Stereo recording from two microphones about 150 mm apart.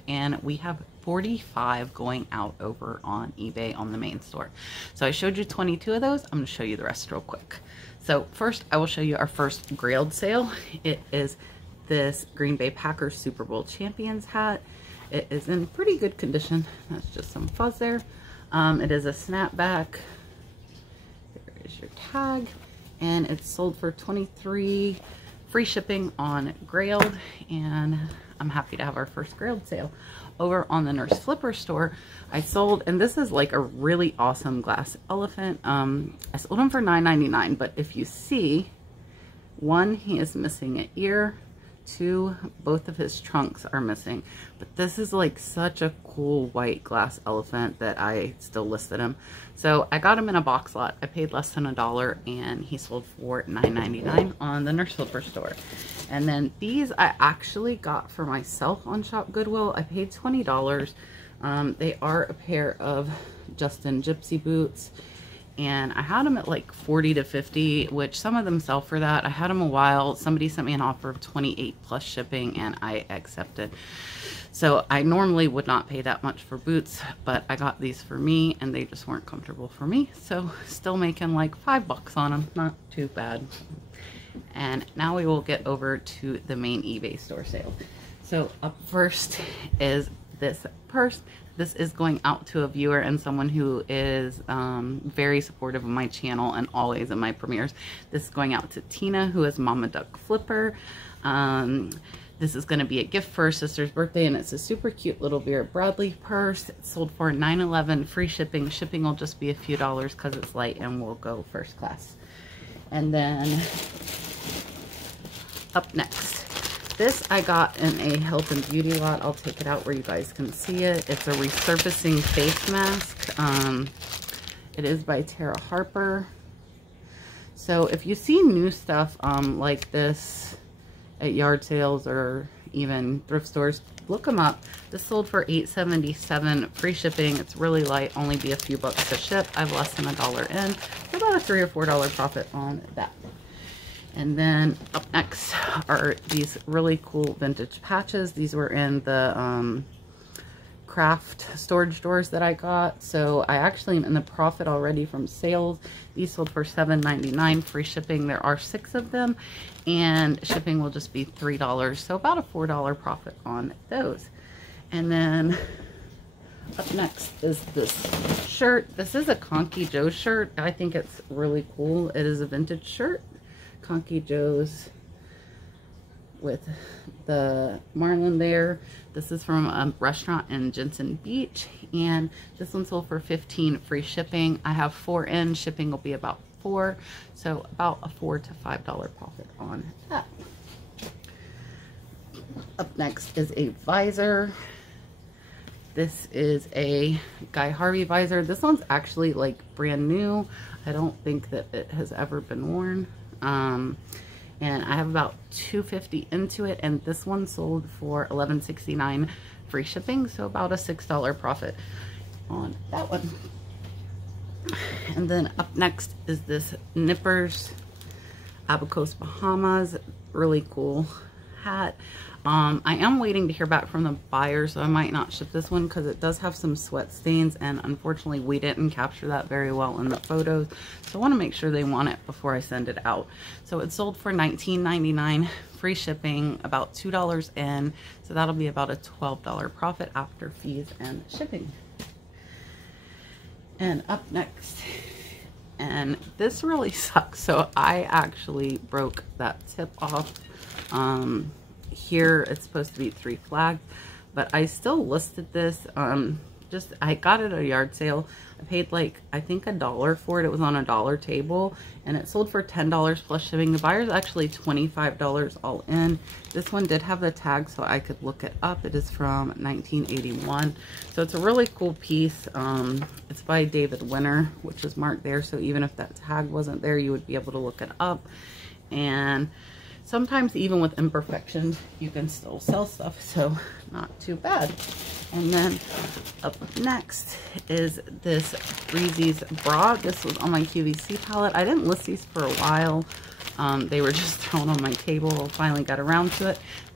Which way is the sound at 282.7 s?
30° right (ahead or behind).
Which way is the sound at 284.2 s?
35° left (ahead or behind).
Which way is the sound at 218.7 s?
15° right (ahead or behind).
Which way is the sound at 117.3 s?
15° right (ahead or behind).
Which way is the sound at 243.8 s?
20° right (ahead or behind).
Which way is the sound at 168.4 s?
15° left (ahead or behind).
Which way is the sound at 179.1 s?
10° right (ahead or behind).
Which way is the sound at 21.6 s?
20° right (ahead or behind).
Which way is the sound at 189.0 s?
15° right (ahead or behind).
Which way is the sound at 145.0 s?
5° right (ahead or behind).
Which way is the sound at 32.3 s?
10° right (ahead or behind).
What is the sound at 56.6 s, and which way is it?
Speech, 5° right (ahead or behind).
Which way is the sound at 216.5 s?
10° right (ahead or behind).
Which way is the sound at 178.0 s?
30° right (ahead or behind).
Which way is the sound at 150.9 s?
15° right (ahead or behind).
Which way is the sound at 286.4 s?
10° right (ahead or behind).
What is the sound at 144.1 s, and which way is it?
Speech, 25° right (ahead or behind).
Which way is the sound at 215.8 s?
5° left (ahead or behind).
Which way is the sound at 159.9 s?
5° right (ahead or behind).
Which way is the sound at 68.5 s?
Centre (ahead or behind).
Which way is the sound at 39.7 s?
15° right (ahead or behind).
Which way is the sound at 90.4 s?
15° right (ahead or behind).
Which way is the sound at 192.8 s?
25° left (ahead or behind).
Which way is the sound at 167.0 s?
40° left (ahead or behind).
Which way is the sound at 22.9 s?
20° right (ahead or behind).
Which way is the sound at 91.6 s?
5° right (ahead or behind).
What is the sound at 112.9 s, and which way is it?
A woman's voice, 35° left (ahead or behind).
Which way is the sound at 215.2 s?
25° left (ahead or behind).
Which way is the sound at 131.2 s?
20° right (ahead or behind).